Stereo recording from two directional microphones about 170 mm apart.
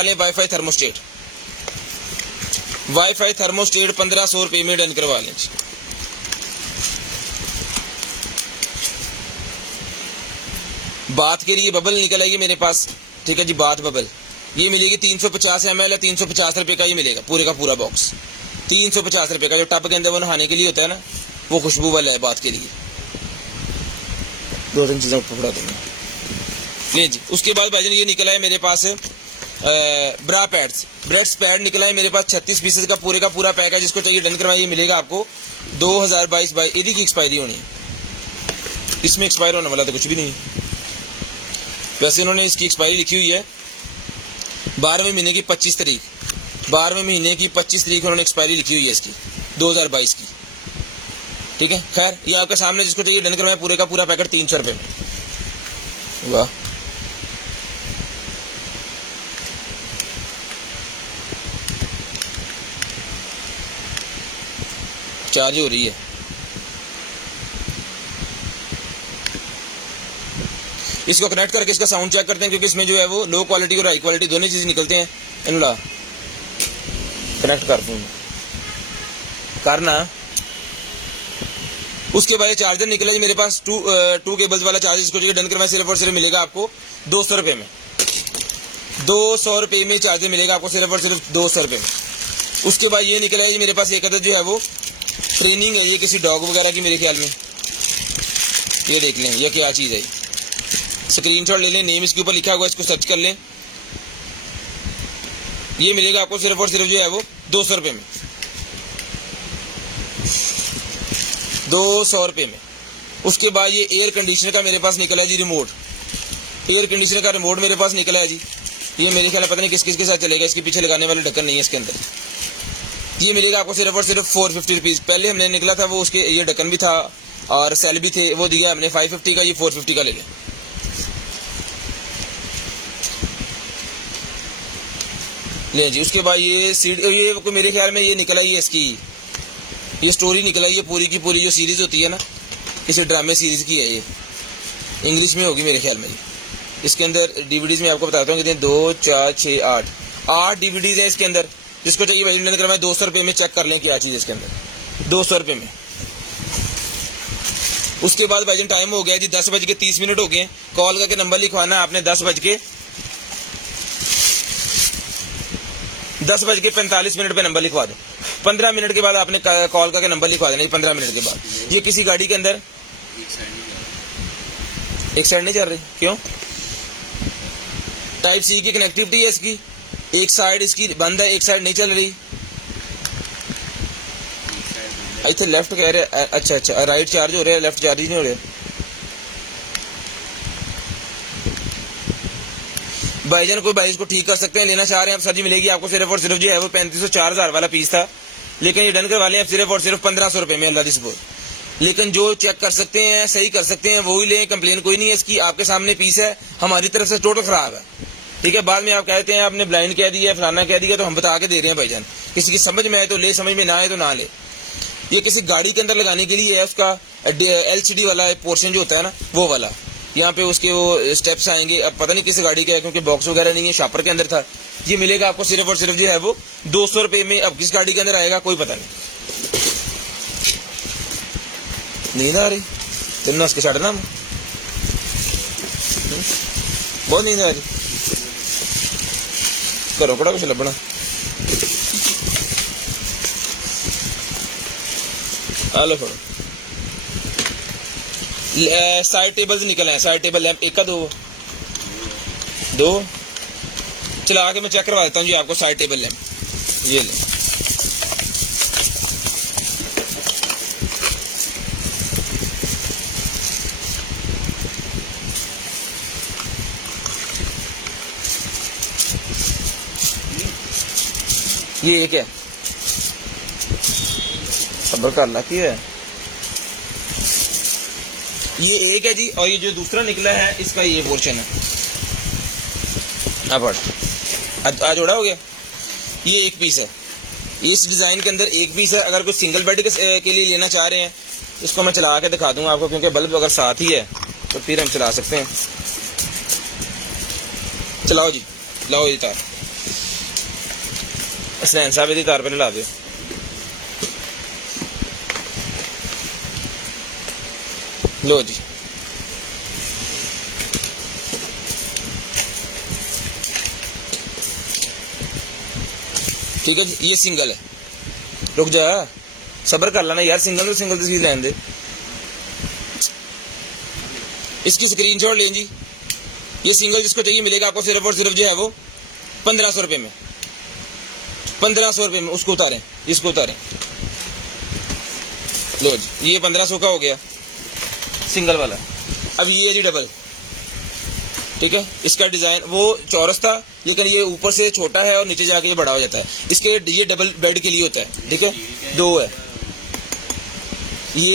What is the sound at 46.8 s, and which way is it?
A man's voice, 20° right (ahead or behind).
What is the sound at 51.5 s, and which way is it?
A man's voice, 25° right (ahead or behind).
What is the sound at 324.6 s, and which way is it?
A man's voice, 25° right (ahead or behind).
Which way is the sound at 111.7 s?
20° right (ahead or behind).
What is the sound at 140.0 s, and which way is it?
A man's voice, 20° right (ahead or behind).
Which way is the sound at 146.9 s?
20° right (ahead or behind).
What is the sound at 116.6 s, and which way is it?
Speech, 25° right (ahead or behind).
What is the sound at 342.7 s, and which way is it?
Speech, 15° right (ahead or behind).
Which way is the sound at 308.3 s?
25° right (ahead or behind).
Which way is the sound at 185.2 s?
20° right (ahead or behind).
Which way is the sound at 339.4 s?
25° right (ahead or behind).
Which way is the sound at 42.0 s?
25° right (ahead or behind).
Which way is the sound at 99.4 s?
30° right (ahead or behind).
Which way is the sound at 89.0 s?
20° right (ahead or behind).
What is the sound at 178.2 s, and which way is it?
Speech, 20° right (ahead or behind).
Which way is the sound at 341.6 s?
25° right (ahead or behind).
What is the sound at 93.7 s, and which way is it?
Speech, 25° right (ahead or behind).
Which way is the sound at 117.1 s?
20° right (ahead or behind).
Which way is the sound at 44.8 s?
25° right (ahead or behind).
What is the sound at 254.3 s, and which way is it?
Speech, 30° right (ahead or behind).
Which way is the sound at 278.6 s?
20° right (ahead or behind).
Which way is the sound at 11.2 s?
25° right (ahead or behind).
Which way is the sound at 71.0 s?
25° right (ahead or behind).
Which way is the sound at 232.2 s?
20° right (ahead or behind).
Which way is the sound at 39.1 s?
30° right (ahead or behind).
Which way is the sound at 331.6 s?
25° right (ahead or behind).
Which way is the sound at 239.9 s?
25° right (ahead or behind).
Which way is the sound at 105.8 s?
30° right (ahead or behind).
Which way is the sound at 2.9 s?
25° right (ahead or behind).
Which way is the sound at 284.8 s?
15° right (ahead or behind).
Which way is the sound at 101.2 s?
25° right (ahead or behind).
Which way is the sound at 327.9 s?
30° right (ahead or behind).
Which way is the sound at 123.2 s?
25° right (ahead or behind).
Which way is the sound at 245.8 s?
30° right (ahead or behind).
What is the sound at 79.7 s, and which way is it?
A man's voice, 15° right (ahead or behind).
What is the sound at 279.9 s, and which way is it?
Speech, 60° right (ahead or behind).